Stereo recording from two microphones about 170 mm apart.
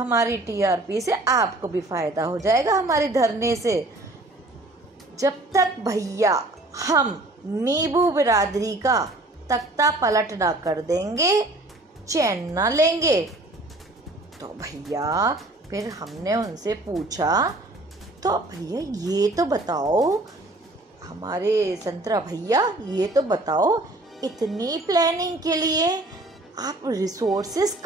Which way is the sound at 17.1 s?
20° right (ahead or behind).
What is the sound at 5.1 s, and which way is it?
A woman's voice, 20° right (ahead or behind).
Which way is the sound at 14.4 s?
20° right (ahead or behind).